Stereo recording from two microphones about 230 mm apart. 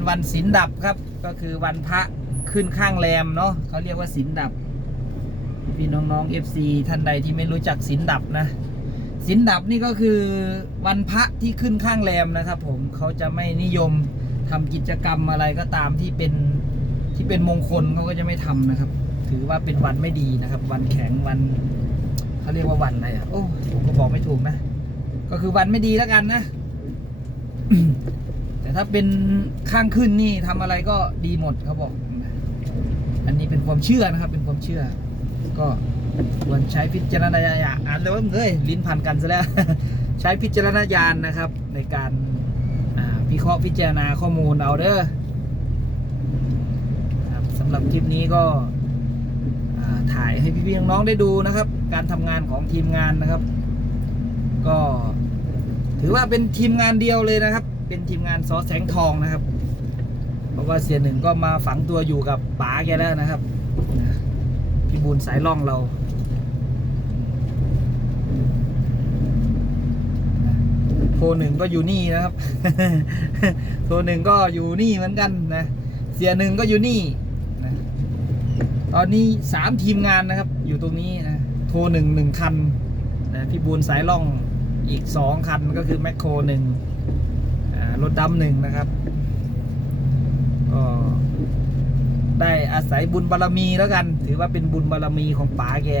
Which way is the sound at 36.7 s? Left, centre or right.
Centre.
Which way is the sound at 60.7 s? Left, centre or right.
Centre.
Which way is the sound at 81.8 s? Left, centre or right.
Centre.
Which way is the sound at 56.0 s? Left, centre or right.
Centre.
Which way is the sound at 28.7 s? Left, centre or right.
Centre.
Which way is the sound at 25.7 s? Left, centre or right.
Centre.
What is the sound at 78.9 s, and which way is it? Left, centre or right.
Speech, right.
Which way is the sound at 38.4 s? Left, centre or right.
Centre.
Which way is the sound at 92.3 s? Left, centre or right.
Centre.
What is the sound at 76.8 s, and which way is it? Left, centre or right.
Speech, centre.